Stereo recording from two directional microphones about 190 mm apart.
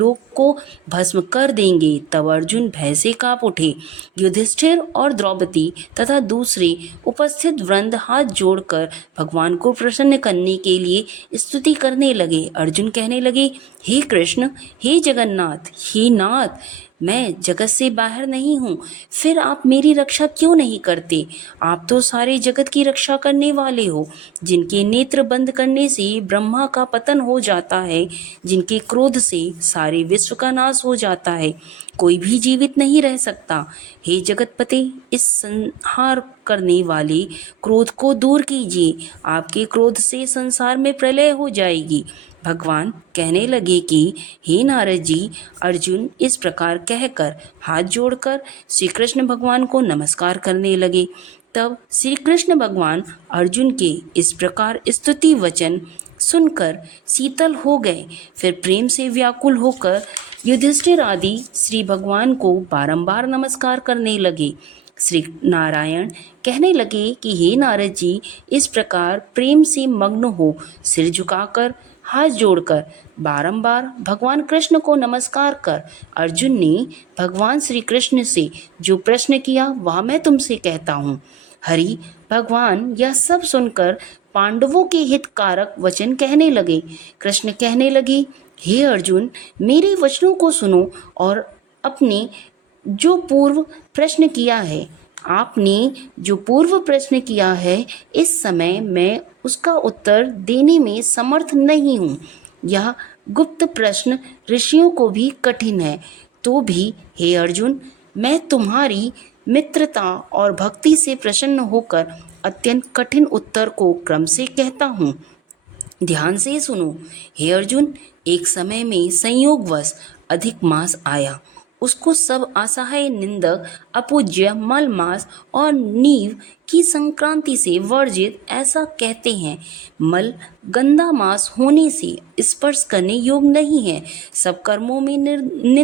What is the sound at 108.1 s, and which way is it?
Speech, 35° right (ahead or behind).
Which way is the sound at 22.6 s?
45° right (ahead or behind).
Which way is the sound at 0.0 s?
40° right (ahead or behind).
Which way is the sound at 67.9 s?
45° right (ahead or behind).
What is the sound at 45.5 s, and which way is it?
A woman's voice, 50° right (ahead or behind).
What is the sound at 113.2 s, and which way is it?
A woman's voice, 45° right (ahead or behind).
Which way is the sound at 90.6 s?
40° right (ahead or behind).